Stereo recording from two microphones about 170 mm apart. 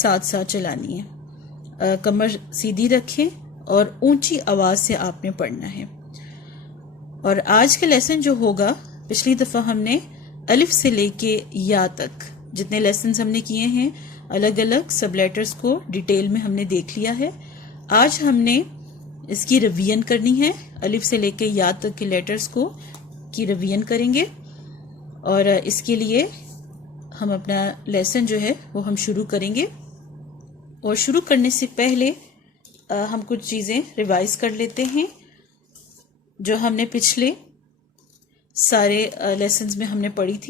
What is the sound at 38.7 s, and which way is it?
A woman's voice, 55° left (ahead or behind).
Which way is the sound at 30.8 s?
60° left (ahead or behind).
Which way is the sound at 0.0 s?
60° left (ahead or behind).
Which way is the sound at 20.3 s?
55° left (ahead or behind).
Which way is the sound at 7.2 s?
60° left (ahead or behind).